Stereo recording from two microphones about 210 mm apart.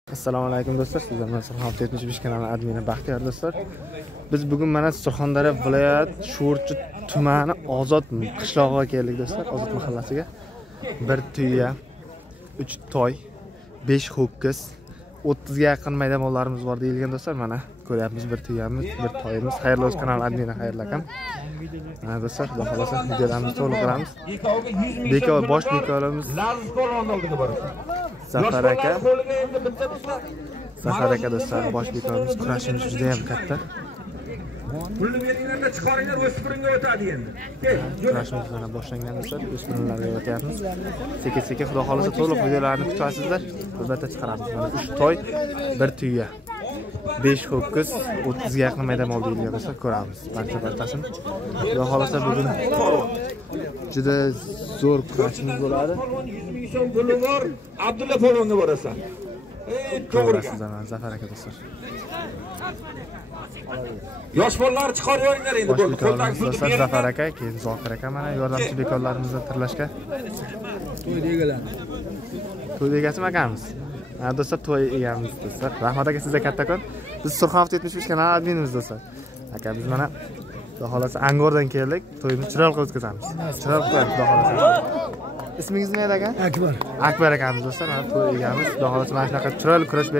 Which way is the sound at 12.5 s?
5° right (ahead or behind).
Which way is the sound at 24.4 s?
25° left (ahead or behind).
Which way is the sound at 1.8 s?
5° right (ahead or behind).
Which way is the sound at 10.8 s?
20° right (ahead or behind).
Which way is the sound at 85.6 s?
15° right (ahead or behind).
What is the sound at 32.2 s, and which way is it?
A man's voice, centre (ahead or behind).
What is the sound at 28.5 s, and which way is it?
Speech, 15° right (ahead or behind).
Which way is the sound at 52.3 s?
40° right (ahead or behind).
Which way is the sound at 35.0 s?
55° right (ahead or behind).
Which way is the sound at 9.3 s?
25° right (ahead or behind).